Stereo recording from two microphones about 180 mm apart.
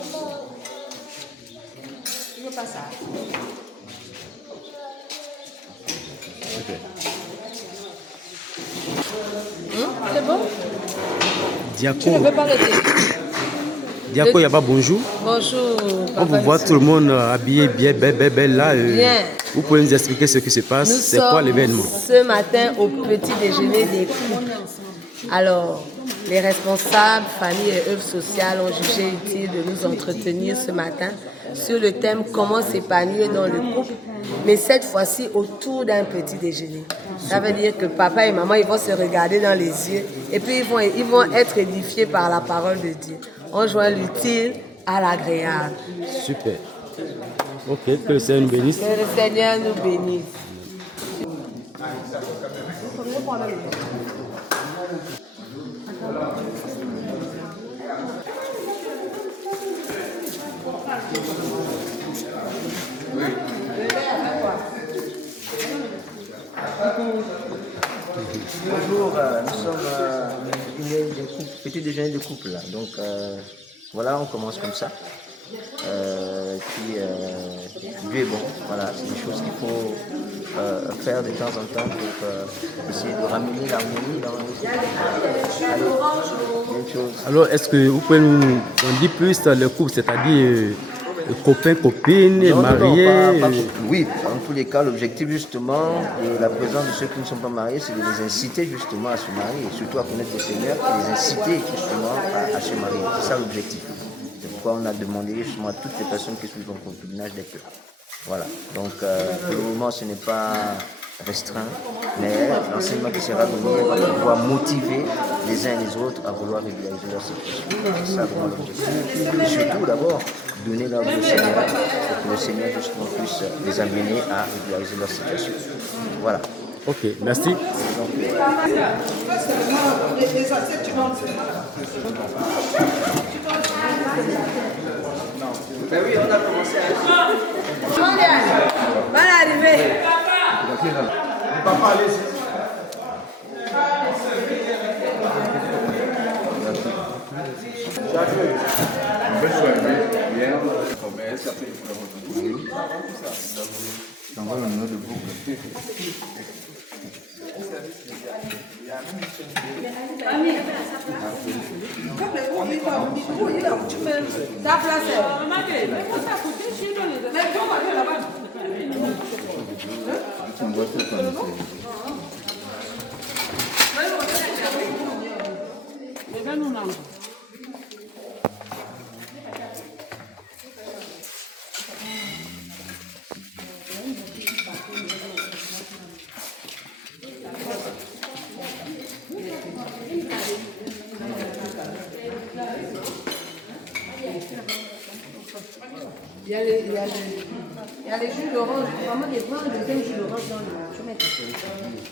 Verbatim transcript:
Tu veux pas ça? Ok. Hum, c'est bon? Diaco. Tu ne veux pas le thé? Diaco, il y a pas bonjour. Bonjour. On vous voit tout le monde habillé bien, belle, belle, belle là. Euh, bien. Vous pouvez nous expliquer ce qui se passe? C'est quoi l'événement? Ce matin au petit déjeuner des couples. Alors, les responsables, famille et œuvres sociales ont jugé utile de nous entretenir ce matin sur le thème comment s'épanouir dans le couple, mais cette fois-ci autour d'un petit déjeuner. Ça veut dire que papa et maman, ils vont se regarder dans les yeux et puis ils vont, ils vont être édifiés par la parole de Dieu. On joint l'utile à l'agréable. Super. Ok, que le Seigneur nous bénisse. Que le Seigneur nous bénisse. Bonjour, euh, nous sommes euh, un petit déjeuner de couple. Là. Donc euh, voilà, on commence comme ça. Euh, puis euh, Dieu est bon. Voilà, c'est des choses qu'il faut euh, faire de temps en temps pour euh, essayer de ramener l'harmonie dans le couple. Alors, est-ce que vous pouvez nous en dire plus le couple, c'est-à-dire euh, copains, copines, non, mariés non, pas, pas, oui, en tous les cas, l'objectif justement de la présence de ceux qui ne sont pas mariés, c'est de les inciter justement à se marier, et surtout à connaître le Seigneur, et les inciter justement à, à se marier. C'est ça l'objectif. C'est pourquoi on a demandé justement à toutes les personnes qui suivent en concubinage d'être là. Voilà. Donc euh, pour le moment, ce n'est pas restreint, mais l'enseignement qui sera donné va pouvoir motiver les uns et les autres à vouloir réaliser leur situation. C'est ça vraiment l'objectif. Et surtout d'abord, donner l'ordre au Seigneur pour que le Seigneur justement puisse les amener à régulariser leur situation. Voilà. Ok, merci. Donc, ben oui, on a commencé à... Mal arrivé. Papa, allez-y. J'envoie le nom de boucle. Ta place. Il y a les, il y a les, il y a les jus d'orange, vraiment des vins, le deuxième jus d'orange dans le... Je mets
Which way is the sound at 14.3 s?
20° right (ahead or behind).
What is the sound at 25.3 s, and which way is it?
A woman's voice, 5° right (ahead or behind).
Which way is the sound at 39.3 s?
10° right (ahead or behind).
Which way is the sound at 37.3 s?
5° right (ahead or behind).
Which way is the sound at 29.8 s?
Centre (ahead or behind).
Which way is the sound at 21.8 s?
10° right (ahead or behind).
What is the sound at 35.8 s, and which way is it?
A woman's voice, 5° right (ahead or behind).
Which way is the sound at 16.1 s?
20° right (ahead or behind).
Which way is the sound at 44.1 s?
25° left (ahead or behind).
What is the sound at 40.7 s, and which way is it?
A woman's voice, 5° right (ahead or behind).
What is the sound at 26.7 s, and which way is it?
A woman's voice, 5° right (ahead or behind).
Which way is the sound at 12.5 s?
25° right (ahead or behind).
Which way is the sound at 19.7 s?
20° right (ahead or behind).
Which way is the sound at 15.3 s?
5° right (ahead or behind).